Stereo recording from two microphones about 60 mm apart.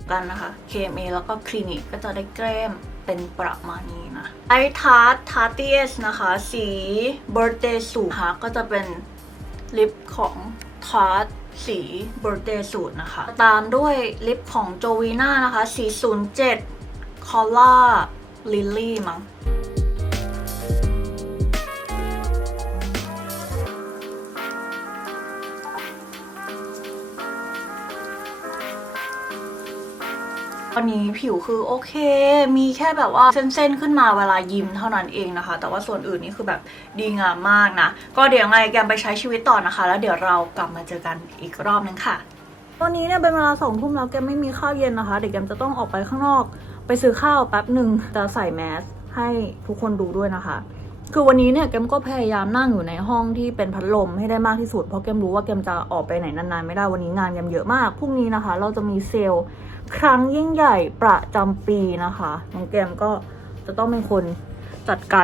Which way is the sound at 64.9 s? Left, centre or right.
Centre.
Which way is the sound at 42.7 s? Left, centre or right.
Right.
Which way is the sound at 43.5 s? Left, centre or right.
Right.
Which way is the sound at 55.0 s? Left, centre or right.
Right.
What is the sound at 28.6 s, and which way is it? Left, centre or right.
Music, centre.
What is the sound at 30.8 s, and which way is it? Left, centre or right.
Speech, centre.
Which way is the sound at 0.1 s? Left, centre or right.
Centre.